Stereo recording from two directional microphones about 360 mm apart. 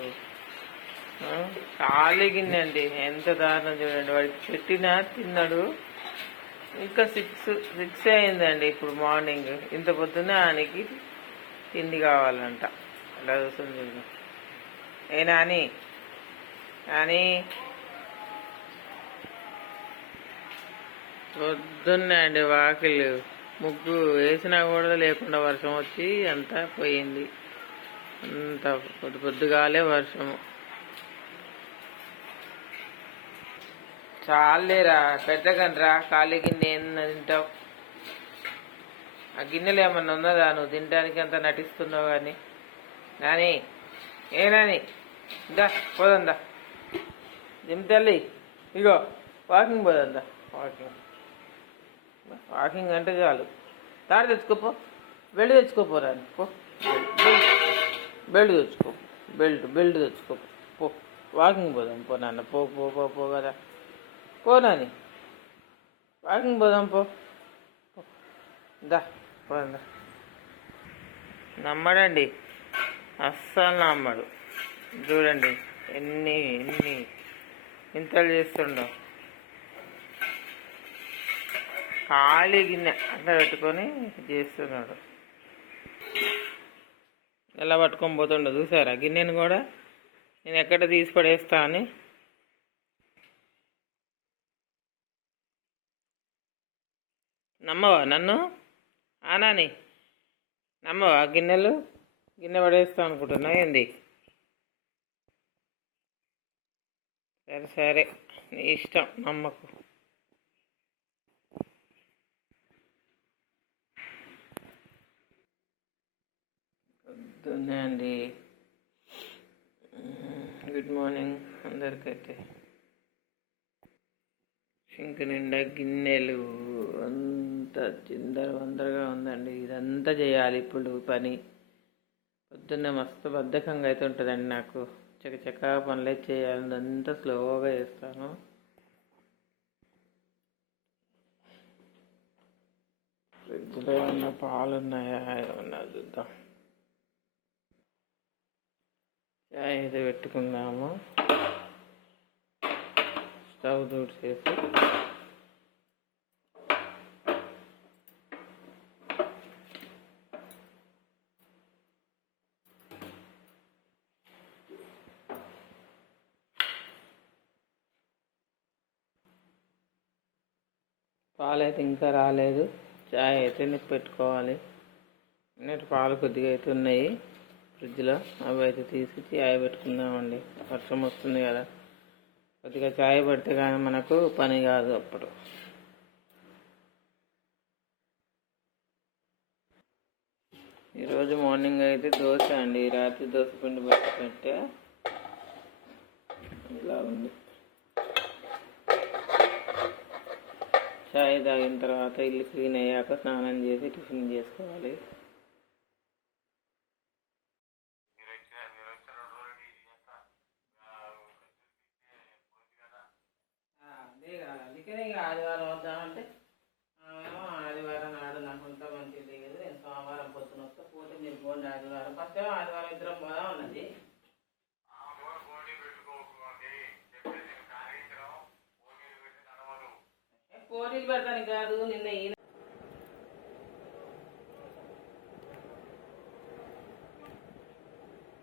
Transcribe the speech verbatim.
ఖాళీగిందండి. ఎంత దారుణం చూడండి. వాడికి పెట్టినా తిన్నాడు. ఇంకా సిక్స్ సిక్స్ అయిందండి ఇప్పుడు మార్నింగ్. ఇంత పొద్దున్న ఆయనకి తిండి కావాలంట. అలా చూస్తుంది. ఏ నాని నాని పొద్దున్నే అండి వాకిలు ముగ్గు వేసినా కూడా లేకుండా వర్షం వచ్చి అంతా పోయింది. అంత పొద్దు పొద్దుగాలే వర్షము. చాలేరా పెట్టకండిరా. ఖాళీ గిన్నె ఏమన్నా తింటావు? ఆ గిన్నెలు ఏమన్నా ఉన్నదా నువ్వు తినడానికి? అంతా నటిస్తున్నావు కానీ. నాని ఏ నాని దా పోదందా దిమ్ తల్లి. ఇగో వాకింగ్ పోదందా. వాకింగ్ వాకింగ్ అంటే చాలు. తాడు తెచ్చుకోపో. బెల్ట్ తెచ్చుకోపోరా పో. బెల్ట్ తెచ్చుకో. బెల్ట్ బెల్ట్ తెచ్చుకో పో. వాకింగ్ పోదాం పో నాన్న. పో పో పో పో కదా. పో నాని వాకింగ్ పోదాం పో. దా పోదా. నమ్మడండి, అస్సలు నమ్మడు. చూడండి ఎన్ని ఎన్ని ఇంతలు చేస్తుండవు. ఖాళీ గిన్నె అట్లా పెట్టుకొని చేస్తున్నాడు. ఎలా పట్టుకొని పోతుండో చూసారా గిన్నెను కూడా. నేను ఎక్కడ తీసి పడేస్తా అని. నమ్మవా నన్ను? ఆనాని నమ్మవా? గిన్నెలు గిన్నె పడేస్తా అనుకుంటున్నా ఏంది? సరే సరే నీ ఇష్టం, నమ్మకు. పొద్దున్నే అండి. Good morning అందరికైతే. సింక్ నిండా గిన్నెలు అంతా చిందర వందరగా ఉందండి. ఇదంతా చేయాలి ఇప్పుడు పని. పొద్దున్నే మస్తు బద్ధకంగా అయితే ఉంటుందండి నాకు. చకచకా పనులే చేయాలి. అంతా స్లోగా చేస్తాను. ఫ్రిడ్జ్లో ఉన్న పాలు ఉన్నాయా ఏమన్నా చూద్దాం. చాయ్ అయితే పెట్టుకుందాము. స్టవ్ దూడ్చేసి పాలు అయితే ఇంకా రాలేదు. చాయ్ అయితే నిప్పు పెట్టుకోవాలి. అన్నట్టు పాలు కొద్దిగా అయితే ఉన్నాయి ఫ్రిడ్జ్లో. అవి అయితే తీసి చాయ్ పెట్టుకుందామండి. వర్షం వస్తుంది కదా, కొద్దిగా చాయ్ పడితే కానీ మనకు పని కాదు అప్పుడు. ఈరోజు మార్నింగ్ అయితే దోశ అండి. రాత్రి దోశ పిండి పెట్టి పెట్టే ఇలా ఉంది. చాయ్ తాగిన తర్వాత ఇల్లు క్లీన్ అయ్యాక స్నానం చేసి టిఫిన్ చేసుకోవాలి. అందుకనే ఇక ఆదివారం వద్దామంటే ఏమో ఆదివారం నాడు నాకు అంతా మంచిది దిగదు. నేను సోమవారం పొద్దున వస్తే పోతే మీరు పోండి ఆదివారం. ఫస్ట్ ఏమో ఆదివారం ఇద్దరం పోదా ఉన్నది. పోటీలు పెడతాను కాదు నిన్న ఈయన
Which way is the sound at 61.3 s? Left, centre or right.
Left.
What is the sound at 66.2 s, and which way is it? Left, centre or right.
A man's voice, left.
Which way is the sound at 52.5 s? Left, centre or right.
Left.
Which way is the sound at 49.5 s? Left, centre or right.
Left.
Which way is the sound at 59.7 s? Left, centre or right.
Left.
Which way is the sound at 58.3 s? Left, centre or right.
Left.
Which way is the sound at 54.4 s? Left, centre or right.
Left.